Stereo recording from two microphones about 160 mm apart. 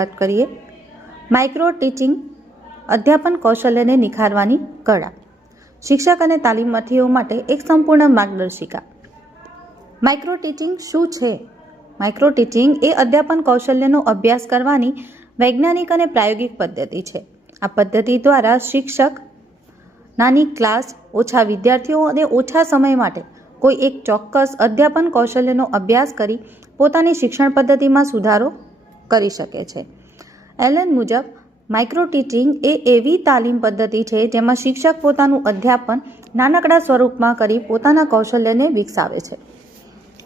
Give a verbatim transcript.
વાત કરીએ micro teaching અધ્યાપન કૌશલ્યને નિખારવાની કળા. શિક્ષક અને તાલીમાર્થીઓ માટે એક સંપૂર્ણ માર્ગદર્શિકા. માઇક્રો ટીચિંગ શું છે? માઇક્રો ટીચિંગ એ અધ્યાપન કૌશલ્યનો અભ્યાસ કરવાની વૈજ્ઞાનિક અને પ્રાયોગિક પદ્ધતિ છે. આ પદ્ધતિ દ્વારા શિક્ષક નાની ક્લાસ, ઓછા વિદ્યાર્થીઓ અને ઓછા સમય માટે કોઈ એક ચોક્કસ અધ્યાપન કૌશલ્યનો અભ્યાસ કરી પોતાની શિક્ષણ પદ્ધતિમાં સુધારો કરી શકે છે. એલન મુજબ માઇક્રો ટીચિંગ એ એવી તાલીમ પદ્ધતિ છે જેમાં શિક્ષક પોતાનું અધ્યાપન નાનકડા સ્વરૂપમાં કરી પોતાના કૌશલ્યને વિકસાવે છે.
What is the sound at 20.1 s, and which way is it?
A woman's voice, 20° right (ahead or behind).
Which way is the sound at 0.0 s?
15° right (ahead or behind).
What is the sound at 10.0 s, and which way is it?
A woman's voice, 20° right (ahead or behind).